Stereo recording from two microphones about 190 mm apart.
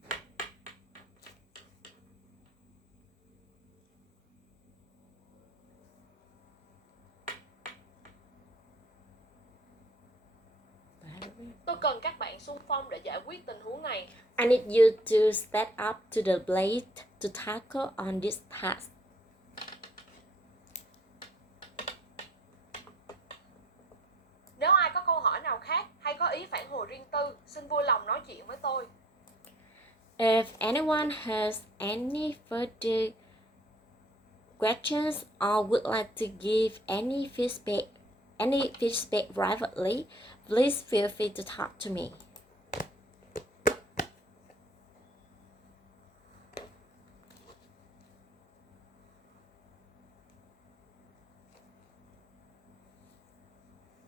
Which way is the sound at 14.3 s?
10° left (ahead or behind).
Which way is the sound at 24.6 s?
60° left (ahead or behind).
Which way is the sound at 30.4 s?
10° left (ahead or behind).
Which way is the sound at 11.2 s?
60° left (ahead or behind).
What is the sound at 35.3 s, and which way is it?
A woman's voice, 25° left (ahead or behind).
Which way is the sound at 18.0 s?
10° left (ahead or behind).